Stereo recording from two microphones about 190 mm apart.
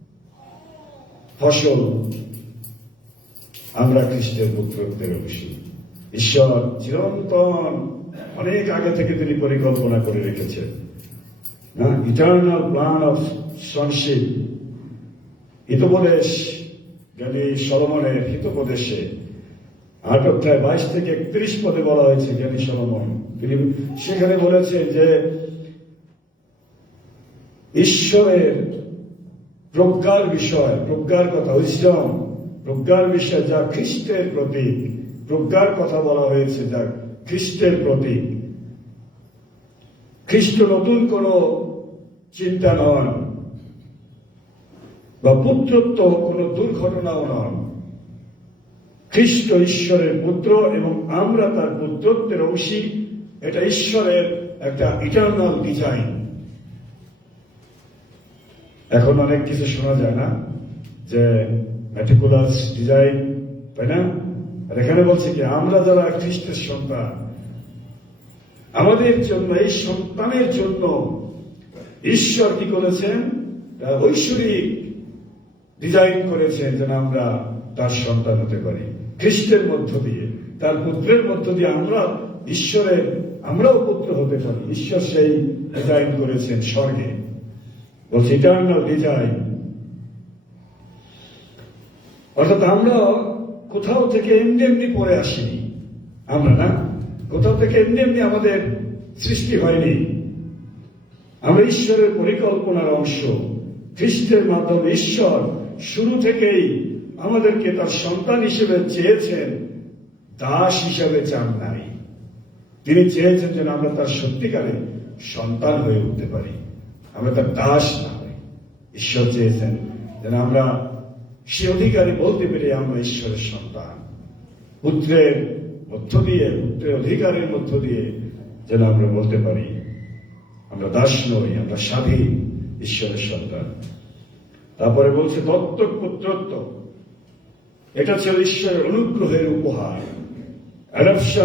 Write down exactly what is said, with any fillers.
ফসল আমরা খ্রিস্টের পুত্রত্বে বসি। ঈশ্বর চিরন্তন অনেক আগে থেকে তিনি পরিকল্পনা করে রেখেছেন না, ইটার্নাল প্ল্যান অফ সনশিপ। হিতোপদেশ জ্ঞানী সলোমনের হিতোপদেশে আট অধ্যায় বাইশ থেকে একত্রিশ পদে বলা হয়েছে, জ্ঞানী সলোমন তিনি সেখানে বলেছে যে ঈশ্বরের প্রজ্ঞার বিষয়, প্রজ্ঞার কথা, উইজডম, প্রজ্ঞার বিষয় যা খ্রিস্টের প্রতীক, প্রজ্ঞার কথা বলা হয়েছে যা খ্রিস্টের প্রতীক। খ্রিস্ট নতুন কোন চিন্তা নন বা পুত্রত্ব কোন দুর্ঘটনাও নন। খ্রিস্ট ঈশ্বরের পুত্র এবং আমরা তার পুত্রত্বের অংশী। এটা ঈশ্বরের একটা ইটার্নাল ডিজাইন। এখন অনেক কিছু শোনা যায় না যে ম্যাটিকুলাস ডিজাইন, তাই না? আর এখানে বলছে কি আমরা যারা খ্রিস্টের সন্তান, আমাদের জন্য, এই সন্তানের জন্য ঈশ্বর কি করেছেন? ঐশ্বরিক ডিজাইন করেছেন যেন আমরা তার সন্তান হতে পারি। খ্রিস্টের মধ্য দিয়ে, তার পুত্রের মধ্য দিয়ে আমরা ঈশ্বরের, আমরাও পুত্র হতে পারি। ঈশ্বর সেই ডিজাইন করেছেন স্বর্গে, বলছে ইটার্নাল ডিজাইন। অর্থাৎ আমরা কোথাও থেকে এমনি এমনি পড়ে আসিনি, আমরা না কোথাও থেকে এমনি এমনি আমাদের সৃষ্টি হয়নি। আমরা ঈশ্বরের পরিকল্পনার অংশ। খ্রিস্টের মাধ্যমে ঈশ্বর শুরু থেকেই আমাদেরকে তার সন্তান হিসেবে চেয়েছেন, দাস হিসেবে চান নাই। তিনি চেয়েছেন যেন আমরা তার সত্যিকারে সন্তান হয়ে উঠতে পারি, আমরা তার দাস না হই। ঈশ্বর চেয়েছেন যেন আমরা সে অধিকারী বলতে পেরে আমরা ঈশ্বরের সন্তান। পুত্রের মধ্য দিয়ে, পুত্রের অধিকারের মধ্য দিয়ে যেন আমরা বলতে পারি আমরা দাস নই, আমরা স্বাধীন ঈশ্বরের সন্তান। তারপরে বলছে দত্তক পুত্রত্ব, এটা ছিল ঈশ্বরের অনুগ্রহের উপহার। অ্যাডপশন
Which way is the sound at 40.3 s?
45° left (ahead or behind).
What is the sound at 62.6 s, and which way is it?
A man's voice, 55° left (ahead or behind).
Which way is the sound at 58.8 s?
45° left (ahead or behind).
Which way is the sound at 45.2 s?
45° left (ahead or behind).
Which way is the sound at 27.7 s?
45° left (ahead or behind).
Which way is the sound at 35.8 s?
45° left (ahead or behind).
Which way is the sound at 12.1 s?
45° left (ahead or behind).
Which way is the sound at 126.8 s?
45° left (ahead or behind).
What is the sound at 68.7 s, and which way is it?
A man's voice, 45° left (ahead or behind).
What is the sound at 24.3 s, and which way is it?
A man's voice, 45° left (ahead or behind).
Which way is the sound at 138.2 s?
45° left (ahead or behind).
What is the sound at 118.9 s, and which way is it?
A man's voice, 45° left (ahead or behind).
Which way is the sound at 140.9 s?
45° left (ahead or behind).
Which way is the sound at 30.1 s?
45° left (ahead or behind).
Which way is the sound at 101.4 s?
45° left (ahead or behind).